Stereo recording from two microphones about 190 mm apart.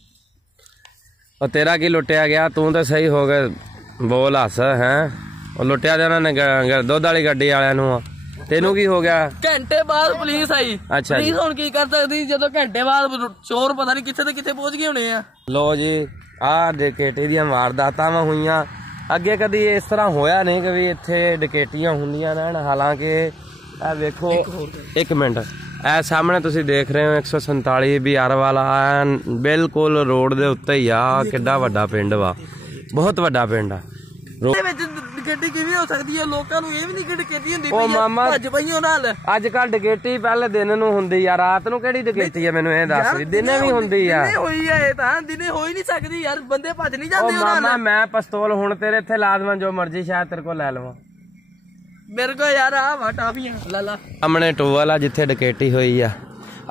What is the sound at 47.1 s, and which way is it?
A man's voice, 15° right (ahead or behind).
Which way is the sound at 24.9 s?
20° left (ahead or behind).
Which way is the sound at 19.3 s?
10° right (ahead or behind).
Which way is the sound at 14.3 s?
25° right (ahead or behind).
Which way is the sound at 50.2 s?
5° left (ahead or behind).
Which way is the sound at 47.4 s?
Centre (ahead or behind).